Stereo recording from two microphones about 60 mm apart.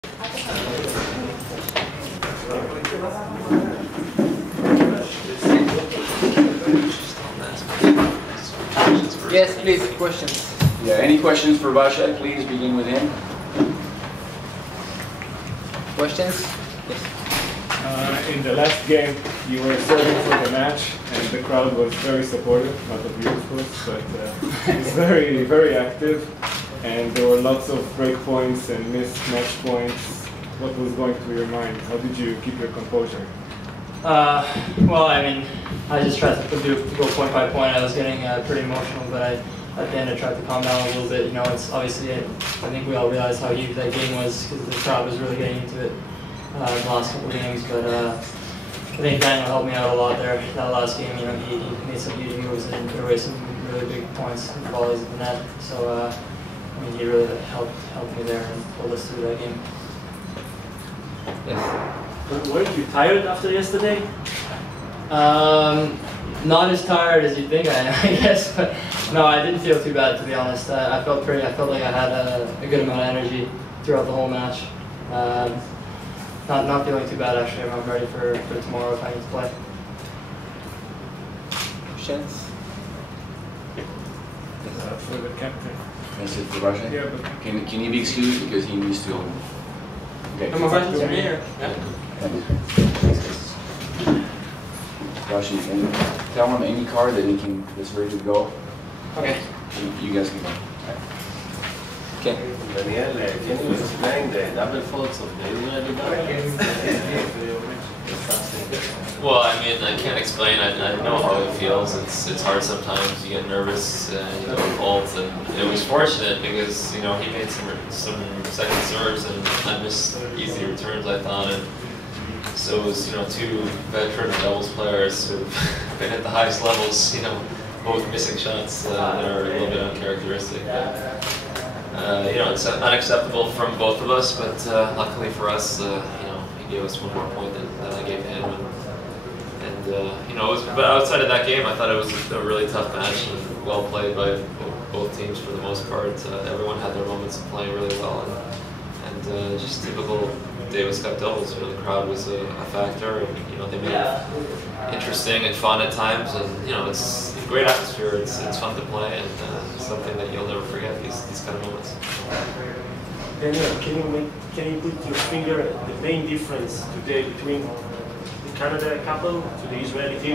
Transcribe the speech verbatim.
Yes, please, questions. Yeah, any questions for Vasha? Please begin with him. Questions? Yes. Uh, in the last game, you were serving for the match, and the crowd was very supportive, not of you, of course, but uh, it's very, very active, and there were lots of break points and missed match points. What was going through your mind? How did you keep your composure? Uh, well, I mean, I just tried to, do, to go point by point. I was getting uh, pretty emotional, but I, at the end I tried to calm down a little bit. You know, it's obviously, I, I think we all realized how huge that game was because the crowd was really getting into it uh, in the last couple of games. But uh, I think Daniel helped me out a lot there. That last game, you know, he, he made some huge moves and put away some really big points and volleys at the net. So, uh, I mean, he really helped helped me there and pulled us through that game. Yes. Weren't you tired after yesterday? Um, not as tired as you think I am, I guess. But no, I didn't feel too bad, to be honest. I, I felt pretty. I felt like I had a, a good amount of energy throughout the whole match. Um, not not feeling too bad actually. I'm ready for for tomorrow if I need to play. Questions? Uh, for the captain. That's it for Russia. Yeah, but can can he be excused because he needs to? Okay. I'm Russian to me here. Yeah. Rashi, and tell him any card that he can that's ready to go. Okay. You, you guys can go. Right. Okay. Daniel, uh, can you explain the double faults of the Israeli double? Well, I mean, I can't explain. I, I know how it feels. It's it's hard sometimes. You get nervous, uh, you know, faults, and it was fortunate because you know he made some some second serves and I missed easy returns, I thought, and so it was you know two veteran doubles players who've been at the highest levels, you know, both missing shots uh, that are a little bit uncharacteristic. But, uh, you know, it's unacceptable from both of us, but uh, luckily for us, uh, you know, he gave us one more point than, than I gave him. And, And uh, you know, it was, but outside of that game, I thought it was a really tough match and well played by both teams for the most part. Uh, everyone had their moments of playing really well, and, and uh, just typical Davis Cup doubles. You know, the crowd was a, a factor, and you know they made it interesting and fun at times. And you know, it's a great atmosphere. It's it's fun to play, and uh, something that you'll never forget. These these kind of moments. Daniel, can you make, can you put your finger at the main difference today between Canada couple to the Israeli team?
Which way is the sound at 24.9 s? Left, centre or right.
Left.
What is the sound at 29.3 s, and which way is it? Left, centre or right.
Speech, centre.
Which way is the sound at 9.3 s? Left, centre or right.
Centre.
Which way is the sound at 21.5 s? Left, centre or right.
Left.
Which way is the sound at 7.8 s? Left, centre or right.
Centre.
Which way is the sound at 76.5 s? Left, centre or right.
Centre.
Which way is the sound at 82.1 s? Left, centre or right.
Centre.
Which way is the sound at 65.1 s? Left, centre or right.
Centre.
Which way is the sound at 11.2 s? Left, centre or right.
Centre.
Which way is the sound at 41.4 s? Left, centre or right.
Centre.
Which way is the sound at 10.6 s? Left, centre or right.
Centre.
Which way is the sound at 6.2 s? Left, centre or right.
Centre.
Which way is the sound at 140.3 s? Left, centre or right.
Centre.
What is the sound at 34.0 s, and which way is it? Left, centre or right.
Speech, centre.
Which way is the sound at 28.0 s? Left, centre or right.
Left.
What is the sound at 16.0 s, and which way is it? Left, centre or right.
Speech, right.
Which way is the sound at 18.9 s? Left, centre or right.
Left.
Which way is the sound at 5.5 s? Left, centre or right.
Centre.